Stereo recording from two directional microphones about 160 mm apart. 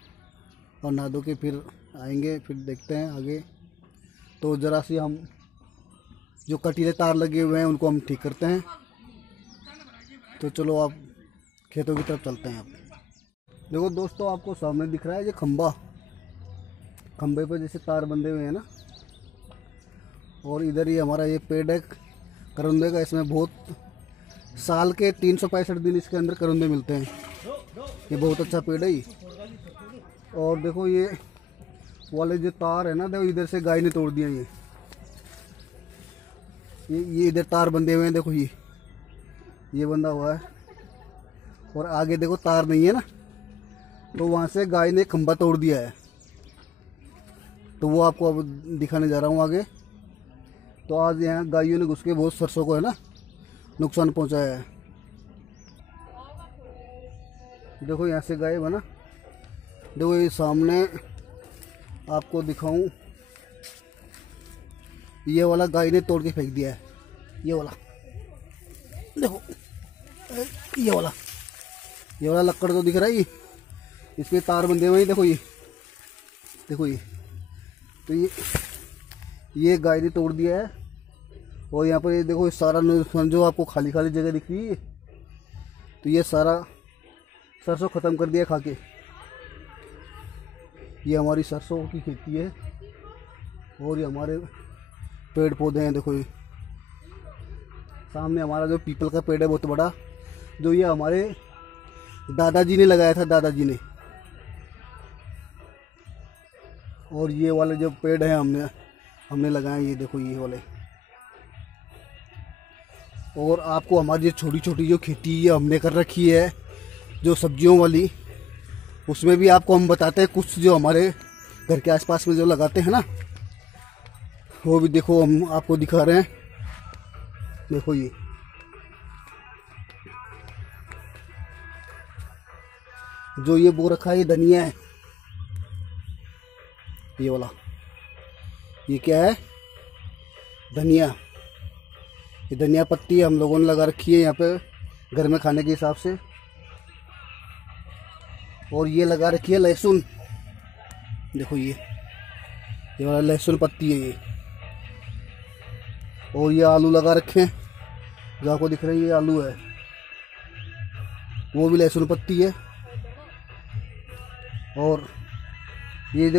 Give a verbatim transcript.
और नहा धो के फिर आएंगे, फिर देखते हैं आगे। तो ज़रा सी हम जो कटीले तार लगे हुए हैं उनको हम ठीक करते हैं। तो चलो आप खेतों की तरफ चलते हैं। आप देखो दोस्तों, आपको सामने दिख रहा है ये खंबा, खंबे पर जैसे तार बंधे हुए हैं ना, और इधर ही हमारा ये पेड़ है करौंदे का। इसमें बहुत साल के तीन सौ पैंसठ दिन इसके अंदर करौंदे मिलते हैं। ये बहुत अच्छा पेड़ है। और देखो ये वाले जो तार है ना, देखो इधर से गाय ने तोड़ दिया। ये ये ये इधर तार बंधे हुए हैं, देखो ये ये बंधा हुआ है। और आगे देखो तार नहीं है ना, तो वहाँ से गाय ने खंबा तोड़ दिया है। तो वो आपको अब दिखाने जा रहा हूँ आगे। तो आज यहाँ गायों ने घुस के बहुत सरसों को है ना नुकसान पहुँचाया है। देखो यहाँ से गाय बना, देखो ये सामने आपको दिखाऊं, ये वाला गाय ने तोड़ के फेंक दिया है। ये वाला देखो, ये वाला ये वाला लक्कड़ तो दिख रहा है, ये इसके तार बंधे हुए हैं। देखो ये देखो ये तो ये ये गाय ने तोड़ दिया है। और यहाँ पर ये देखो ये सारा जो आपको खाली खाली जगह दिख रही है, तो ये सारा सरसों ख़त्म कर दिया खा के। ये हमारी सरसों की खेती है और ये हमारे पेड़ पौधे हैं। देखो ये सामने हमारा जो पीपल का पेड़ है बहुत बड़ा, जो ये हमारे दादाजी ने लगाया था, दादाजी ने। और ये वाले जो पेड़ हैं हमने हमने लगाए, ये देखो ये वाले। और आपको हमारी जो छोटी छोटी जो खेती ये हमने कर रखी है जो सब्जियों वाली, उसमें भी आपको हम बताते हैं कुछ जो हमारे घर के आसपास में जो लगाते हैं ना, वो भी देखो हम आपको दिखा रहे हैं। देखो ये जो ये बो रखा है, ये धनिया है। ये वाला ये क्या है? धनिया। ये धनिया पत्ती हम लोगों ने लगा रखी है यहाँ पे घर में खाने के हिसाब से। और ये लगा रखी है लहसुन। देखो ये ये वाला लहसुन पत्ती है ये। और ये आलू लगा रखे हैं, जो आपको दिख रही है ये आलू है, वो भी लहसुन पत्ती है। और ये देखो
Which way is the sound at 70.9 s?
15° left (ahead or behind).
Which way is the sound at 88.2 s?
15° left (ahead or behind).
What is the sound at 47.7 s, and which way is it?
A man's voice, 15° left (ahead or behind).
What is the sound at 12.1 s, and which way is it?
Speech, 10° left (ahead or behind).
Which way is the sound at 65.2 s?
15° left (ahead or behind).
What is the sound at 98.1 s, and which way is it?
Speech, 25° left (ahead or behind).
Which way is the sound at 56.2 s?
10° right (ahead or behind).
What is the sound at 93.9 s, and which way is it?
A man's voice, 20° left (ahead or behind).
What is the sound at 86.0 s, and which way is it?
Speech, 20° left (ahead or behind).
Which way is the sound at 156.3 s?
15° left (ahead or behind).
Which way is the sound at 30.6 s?
20° left (ahead or behind).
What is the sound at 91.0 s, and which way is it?
A man's voice, 25° left (ahead or behind).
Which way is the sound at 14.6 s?
15° left (ahead or behind).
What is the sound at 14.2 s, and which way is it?
Speech, 35° left (ahead or behind).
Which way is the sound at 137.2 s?
15° left (ahead or behind).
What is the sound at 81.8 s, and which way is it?
A man's voice, 20° left (ahead or behind).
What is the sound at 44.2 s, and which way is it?
Speech, 15° left (ahead or behind).